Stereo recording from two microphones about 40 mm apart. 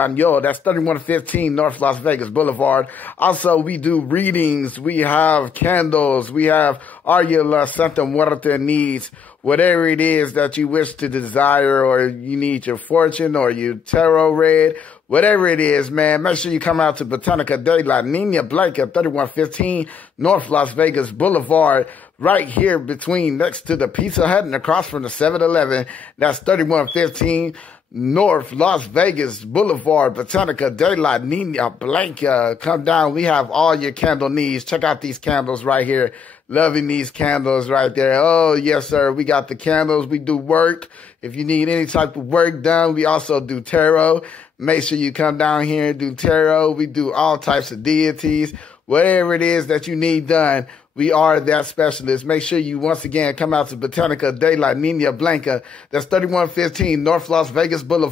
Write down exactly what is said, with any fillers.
And yo, that's thirty-one fifteen North Las Vegas Boulevard. Also, we do readings. We have candles. We have Arya La Santa Muerte needs. Whatever it is that you wish to desire, or you need your fortune or your tarot read, whatever it is, man, make sure you come out to Botanica de la Nina Blanca, thirty-one fifteen North Las Vegas Boulevard, right here between next to the Pizza Hut and across from the seven eleven. That's thirty-one fifteen North Las Vegas Boulevard, Botanica de la Nina Blanca. Come down. We have all your candle needs. Check out these candles right here. Loving these candles right there. Oh, yes, sir. We got the candles. We do work. If you need any type of work done, we also do tarot. Make sure you come down here and do tarot. We do all types of deities. Whatever it is that you need done, we are that specialist. Make sure you, once again, come out to Botanica de la Nina Blanca. That's thirty-one fifteen North Las Vegas Boulevard.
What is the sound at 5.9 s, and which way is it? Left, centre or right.
Speech, left.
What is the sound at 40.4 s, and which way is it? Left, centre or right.
Speech, left.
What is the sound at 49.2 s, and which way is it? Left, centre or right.
A man's voice, left.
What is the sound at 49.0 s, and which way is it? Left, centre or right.
Speech, left.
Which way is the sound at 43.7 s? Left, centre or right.
Left.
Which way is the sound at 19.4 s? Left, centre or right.
Left.